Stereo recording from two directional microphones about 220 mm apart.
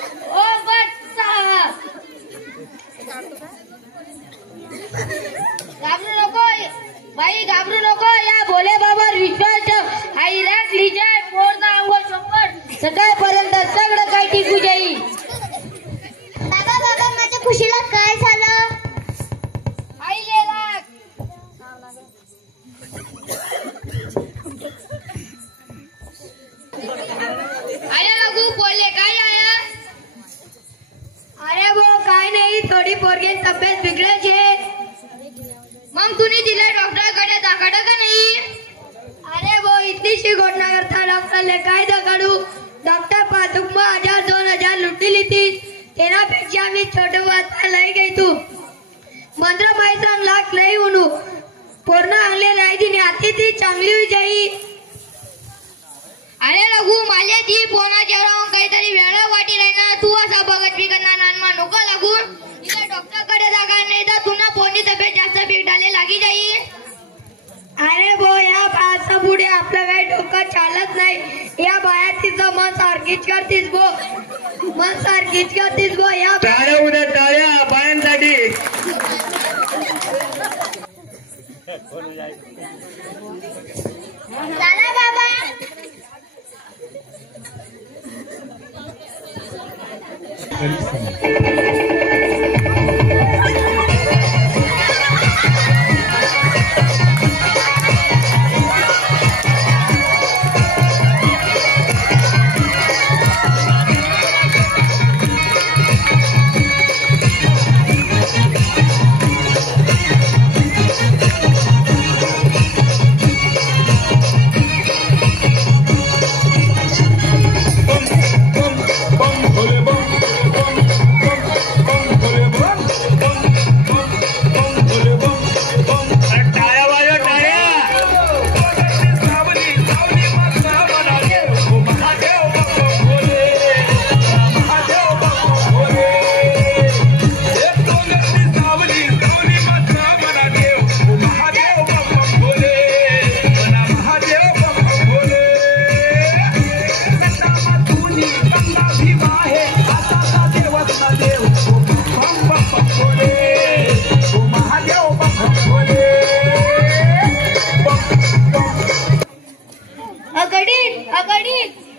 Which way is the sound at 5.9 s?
40° right (ahead or behind).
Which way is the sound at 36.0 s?
40° right (ahead or behind).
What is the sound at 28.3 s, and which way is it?
Child singing, 40° right (ahead or behind).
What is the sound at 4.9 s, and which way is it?
Laughter, 50° right (ahead or behind).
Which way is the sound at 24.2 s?
Centre (ahead or behind).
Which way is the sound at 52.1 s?
40° right (ahead or behind).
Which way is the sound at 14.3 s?
40° right (ahead or behind).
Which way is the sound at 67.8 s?
35° right (ahead or behind).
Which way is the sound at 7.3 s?
40° right (ahead or behind).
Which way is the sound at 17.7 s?
25° left (ahead or behind).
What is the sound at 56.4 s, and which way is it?
A woman's voice, 35° right (ahead or behind).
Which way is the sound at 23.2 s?
25° left (ahead or behind).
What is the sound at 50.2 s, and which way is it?
A man's voice, 40° right (ahead or behind).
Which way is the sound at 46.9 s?
45° right (ahead or behind).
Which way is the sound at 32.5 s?
40° right (ahead or behind).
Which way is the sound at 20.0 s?
5° left (ahead or behind).